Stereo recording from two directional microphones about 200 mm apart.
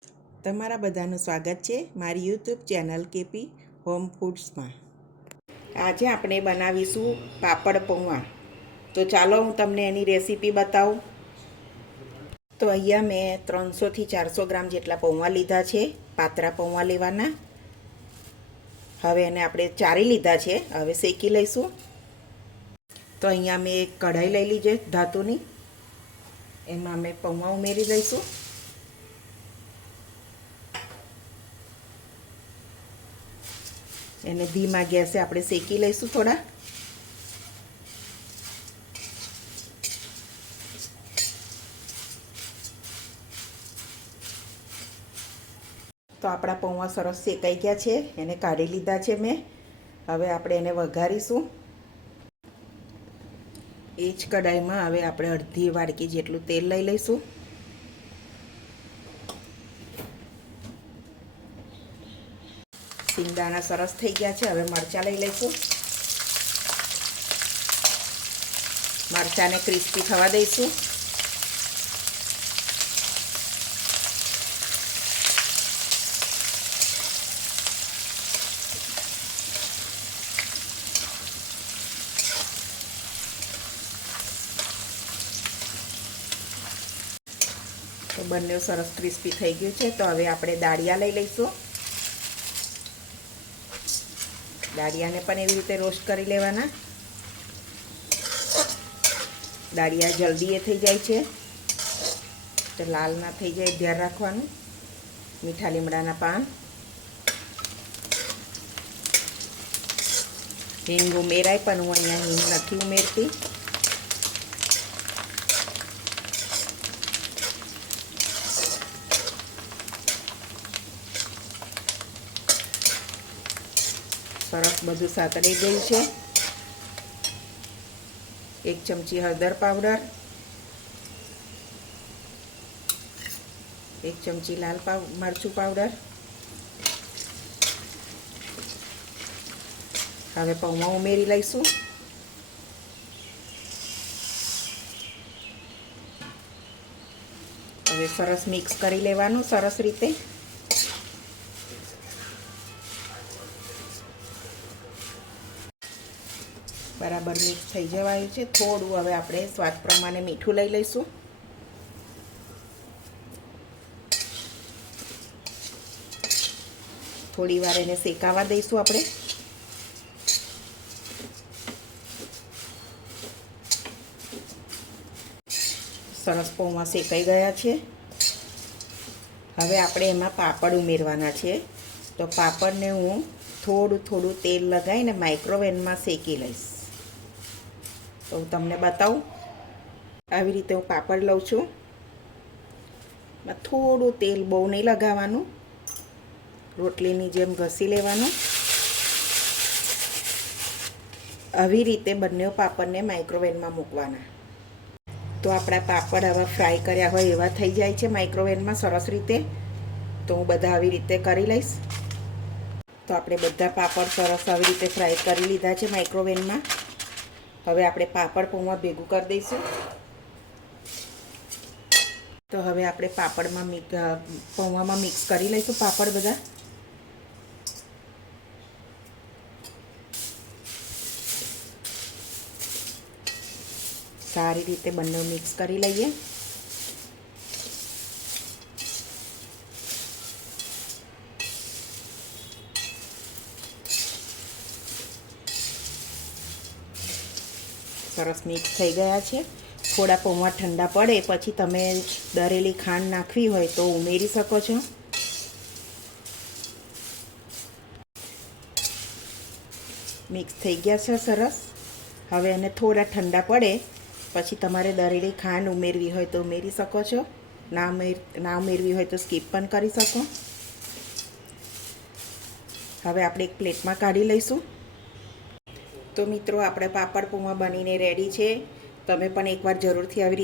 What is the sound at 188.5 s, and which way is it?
A woman's voice, 45° left (ahead or behind).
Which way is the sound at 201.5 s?
40° left (ahead or behind).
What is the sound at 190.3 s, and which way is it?
A woman's voice, 45° left (ahead or behind).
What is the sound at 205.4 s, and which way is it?
A woman's voice, 45° left (ahead or behind).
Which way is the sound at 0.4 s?
35° right (ahead or behind).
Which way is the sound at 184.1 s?
35° left (ahead or behind).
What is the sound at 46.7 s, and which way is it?
Speech, 15° left (ahead or behind).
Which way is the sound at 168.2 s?
40° left (ahead or behind).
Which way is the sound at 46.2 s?
15° left (ahead or behind).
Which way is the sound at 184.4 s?
45° left (ahead or behind).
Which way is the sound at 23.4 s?
45° left (ahead or behind).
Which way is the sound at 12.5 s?
45° left (ahead or behind).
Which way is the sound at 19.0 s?
40° left (ahead or behind).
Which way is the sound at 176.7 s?
35° left (ahead or behind).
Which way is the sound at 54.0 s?
50° left (ahead or behind).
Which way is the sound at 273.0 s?
45° left (ahead or behind).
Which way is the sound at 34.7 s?
45° left (ahead or behind).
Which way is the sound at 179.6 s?
40° left (ahead or behind).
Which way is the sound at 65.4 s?
Centre (ahead or behind).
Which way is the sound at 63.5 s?
40° left (ahead or behind).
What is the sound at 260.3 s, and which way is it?
A woman's voice, 40° left (ahead or behind).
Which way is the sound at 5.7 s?
45° left (ahead or behind).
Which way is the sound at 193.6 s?
45° left (ahead or behind).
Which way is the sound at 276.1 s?
45° left (ahead or behind).